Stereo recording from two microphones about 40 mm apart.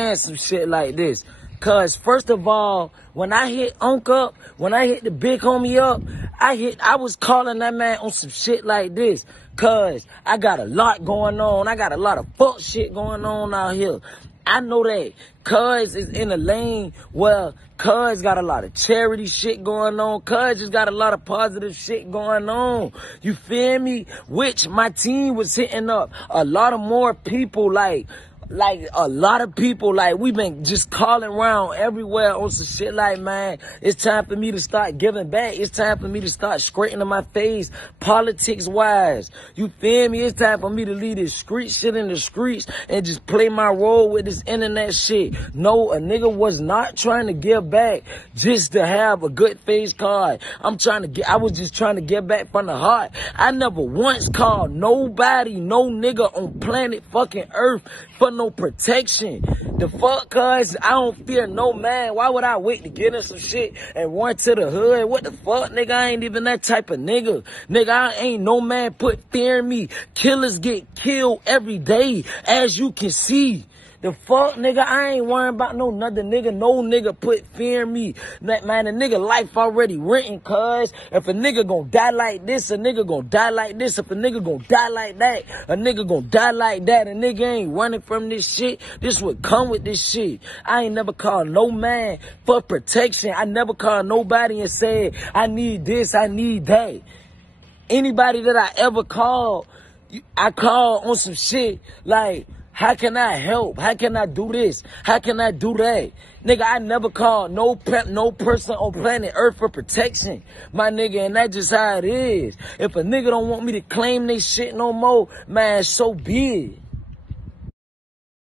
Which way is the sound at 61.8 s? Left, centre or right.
Left.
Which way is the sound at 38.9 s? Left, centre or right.
Left.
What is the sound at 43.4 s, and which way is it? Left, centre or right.
Speech, left.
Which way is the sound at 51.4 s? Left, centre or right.
Left.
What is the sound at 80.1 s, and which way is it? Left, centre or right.
A man's voice, left.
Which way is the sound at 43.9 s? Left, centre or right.
Left.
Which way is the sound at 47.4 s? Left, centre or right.
Left.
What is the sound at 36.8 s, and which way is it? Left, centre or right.
Speech, left.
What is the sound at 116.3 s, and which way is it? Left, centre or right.
Speech, left.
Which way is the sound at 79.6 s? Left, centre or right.
Centre.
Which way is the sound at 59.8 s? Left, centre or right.
Left.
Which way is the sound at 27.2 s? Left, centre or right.
Left.